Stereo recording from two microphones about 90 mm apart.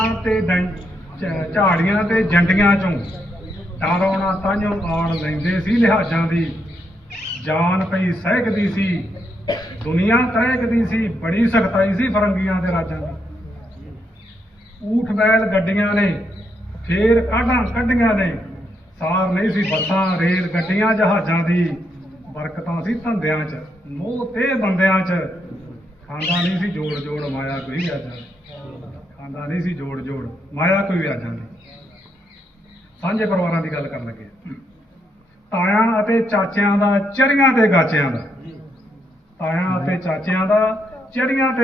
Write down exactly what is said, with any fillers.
ਤੇ ਝਾੜੀਆਂ ਤੇ ਜੰਡੀਆਂ ਚੋਂ ਡਰਾਉਣਾ ਤਾਂਝੋਂ ਆੜ ਲੈਂਦੇ ਸੀ ਲਿਹਾਜ਼ਾਂ ਦੀ। ਜਾਨ ਪਈ ਸਹਿਕਦੀ ਸੀ ਦੁਨੀਆ ਤਹਿਕਦੀ ਸੀ, ਬੜੀ ਸਖਤਾਈ ਸੀ ਫਰੰਗੀਆਂ ਦੇ ਰਾਜਾਂ ਦੀ। ਊਠ ਬੈਲ ਗੱਡੀਆਂ ਨੇ ਫੇਰ ਕਾਢਾਂ ਕੱਢੀਆਂ ਨੇ, ਸਾਰ ਨਹੀਂ ਸੀ ਬੱਸਾਂ ਰੇਲ ਗੱਡੀਆਂ ਜਹਾਜ਼ਾਂ ਦੀ। ਬਰਕਤਾਂ ਸੀ ਧੰਦਿਆਂ 'ਚ ਮੋਹ ਤੇ ਬੰਦਿਆਂ 'ਚ, ਖਾਂਦਾ ਨਹੀਂ ਸੀ ਜੋੜ ਜੋੜ ਮਾਇਆ ਕੋਈ ਵਿਆਜਾਂ ਦੀ। ਖਾਂਦਾ ਨਹੀਂ ਸੀ ਜੋੜ ਜੋੜ ਮਾਇਆ ਕੋਈ ਵਿਆਜਾਂ ਦੀ। ਸਾਂਝੇ ਪਰਿਵਾਰਾਂ ਦੀ ਗੱਲ ਕਰਨ ਲੱਗੇ, ਤਾਇਆਂ ਅਤੇ ਚਾਚਿਆਂ ਦਾ ਚੜੀਆਂ ਤੇ ਗਾਚਿਆਂ ਦਾ। ਤਾਇਆਂ ਅਤੇ ਚਾਚਿਆਂ ਦਾ ਚੜੀਆਂ ਤੇ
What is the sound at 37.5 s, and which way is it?
A man's voice, 20° left (ahead or behind).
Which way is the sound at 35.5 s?
20° left (ahead or behind).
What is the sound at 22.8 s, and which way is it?
A man's voice, 25° left (ahead or behind).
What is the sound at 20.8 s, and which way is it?
A man's voice, 10° left (ahead or behind).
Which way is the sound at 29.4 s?
25° left (ahead or behind).